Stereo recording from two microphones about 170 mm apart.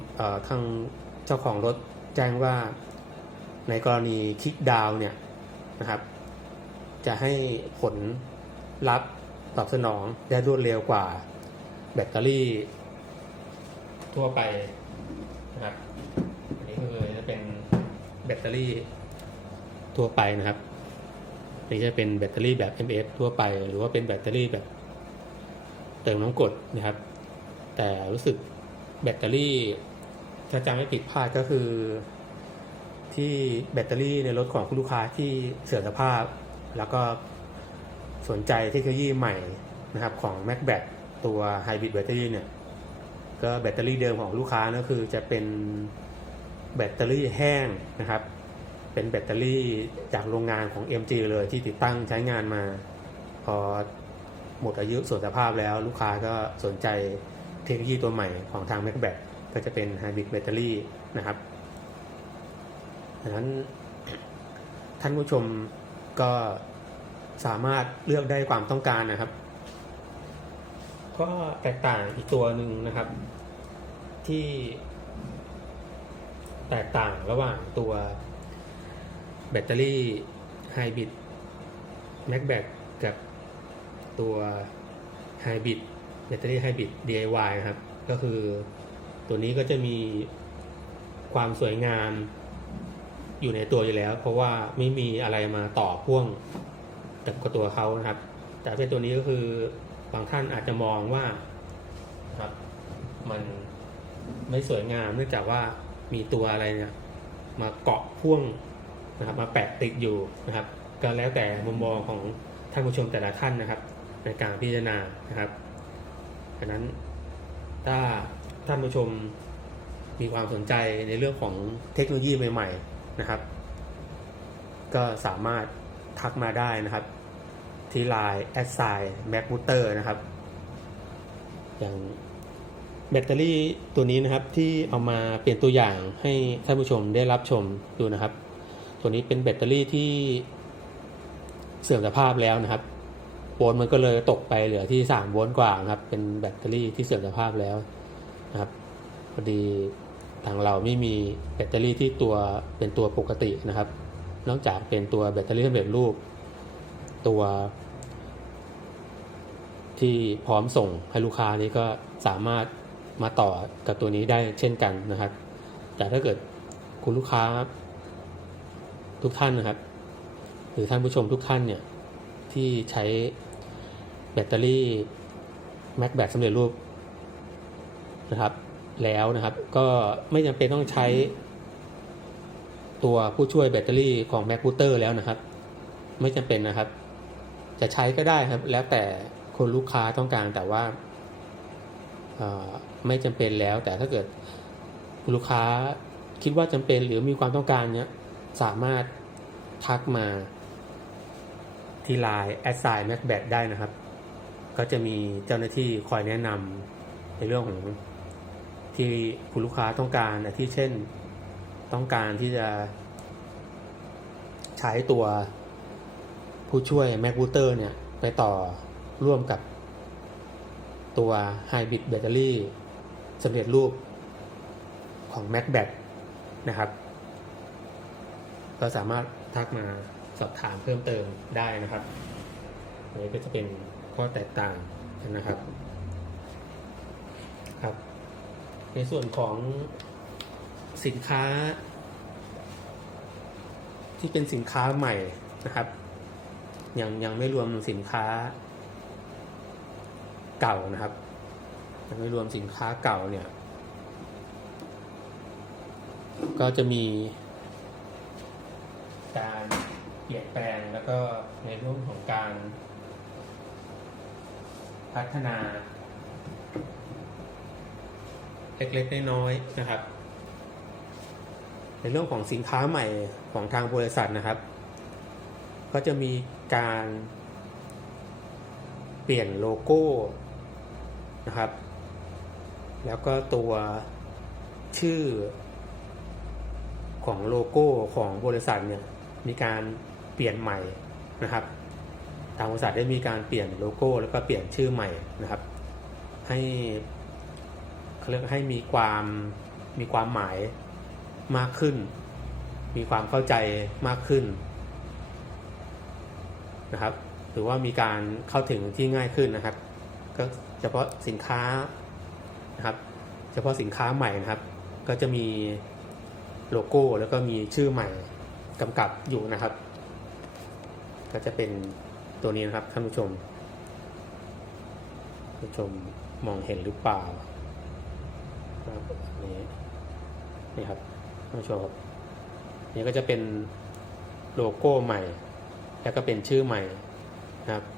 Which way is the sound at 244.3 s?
20° left (ahead or behind).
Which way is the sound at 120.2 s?
60° right (ahead or behind).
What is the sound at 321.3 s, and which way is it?
Speech, 15° left (ahead or behind).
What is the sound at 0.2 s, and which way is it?
A man's voice, 15° right (ahead or behind).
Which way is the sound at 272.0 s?
15° left (ahead or behind).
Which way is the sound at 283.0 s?
15° left (ahead or behind).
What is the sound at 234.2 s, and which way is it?
Speech, 55° right (ahead or behind).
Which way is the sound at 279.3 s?
15° left (ahead or behind).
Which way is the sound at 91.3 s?
45° right (ahead or behind).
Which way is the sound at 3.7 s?
20° right (ahead or behind).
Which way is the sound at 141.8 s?
30° right (ahead or behind).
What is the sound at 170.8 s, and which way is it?
Speech, 30° right (ahead or behind).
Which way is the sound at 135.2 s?
40° right (ahead or behind).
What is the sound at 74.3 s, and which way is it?
A man's voice, centre (ahead or behind).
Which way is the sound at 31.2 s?
20° right (ahead or behind).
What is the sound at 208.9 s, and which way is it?
Speech, 15° right (ahead or behind).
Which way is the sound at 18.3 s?
65° right (ahead or behind).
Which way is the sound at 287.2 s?
15° left (ahead or behind).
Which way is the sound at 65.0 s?
20° right (ahead or behind).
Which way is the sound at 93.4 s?
45° right (ahead or behind).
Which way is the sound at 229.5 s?
55° right (ahead or behind).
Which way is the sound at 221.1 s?
25° right (ahead or behind).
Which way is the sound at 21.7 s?
50° right (ahead or behind).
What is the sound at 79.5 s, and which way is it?
A man's voice, 55° right (ahead or behind).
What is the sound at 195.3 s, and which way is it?
Speech, 30° right (ahead or behind).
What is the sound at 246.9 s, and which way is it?
A man's voice, 15° left (ahead or behind).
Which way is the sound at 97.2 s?
45° right (ahead or behind).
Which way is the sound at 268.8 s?
65° right (ahead or behind).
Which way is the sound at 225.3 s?
20° right (ahead or behind).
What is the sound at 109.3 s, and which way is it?
Speech, 45° right (ahead or behind).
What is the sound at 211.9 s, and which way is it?
Speech, 15° right (ahead or behind).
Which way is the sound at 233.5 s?
35° right (ahead or behind).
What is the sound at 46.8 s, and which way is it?
Speech, 15° right (ahead or behind).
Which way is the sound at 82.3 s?
55° right (ahead or behind).